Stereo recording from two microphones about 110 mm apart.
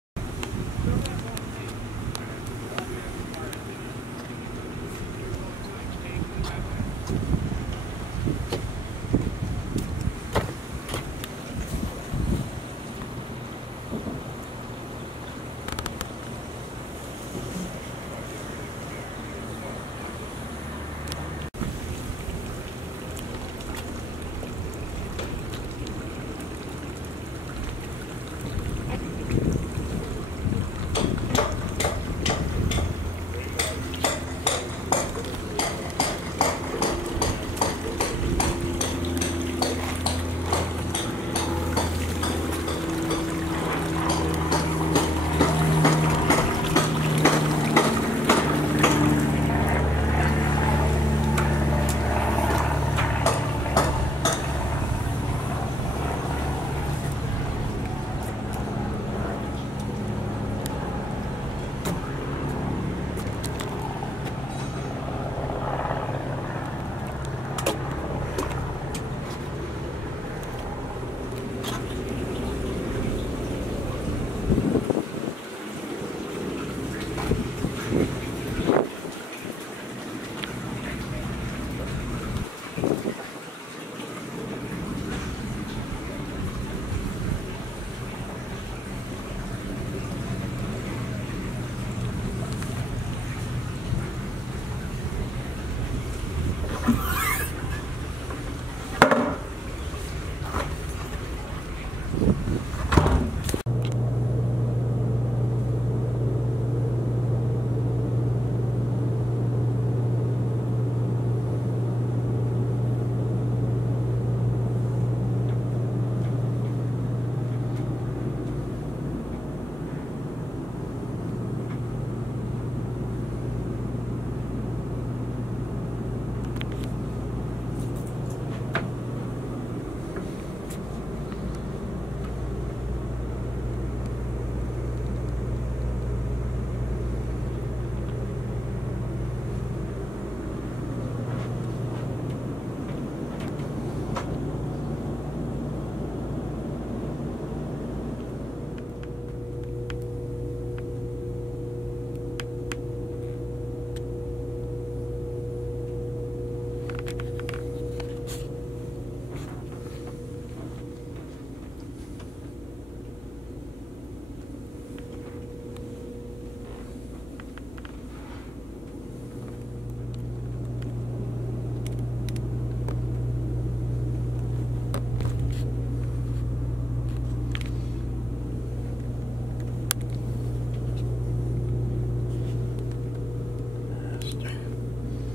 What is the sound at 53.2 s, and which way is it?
Tick-tock, 30° left (ahead or behind).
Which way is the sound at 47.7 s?
20° left (ahead or behind).